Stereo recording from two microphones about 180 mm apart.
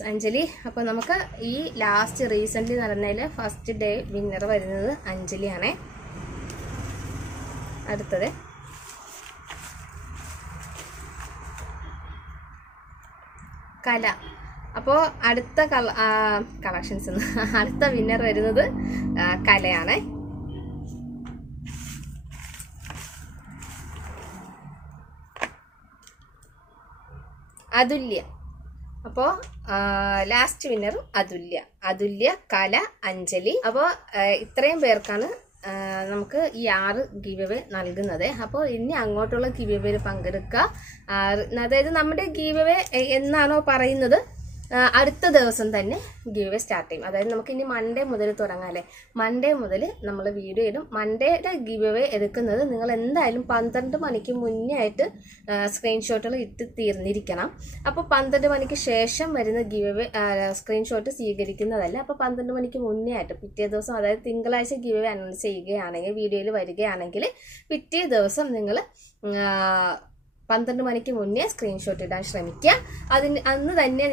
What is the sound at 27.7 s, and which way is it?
A woman's voice, 20° left (ahead or behind).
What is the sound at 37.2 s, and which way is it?
A woman's voice, 15° left (ahead or behind).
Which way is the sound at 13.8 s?
20° left (ahead or behind).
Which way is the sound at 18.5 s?
20° left (ahead or behind).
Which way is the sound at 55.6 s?
15° left (ahead or behind).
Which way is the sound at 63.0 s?
15° left (ahead or behind).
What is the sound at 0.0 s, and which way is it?
A child's voice, 20° left (ahead or behind).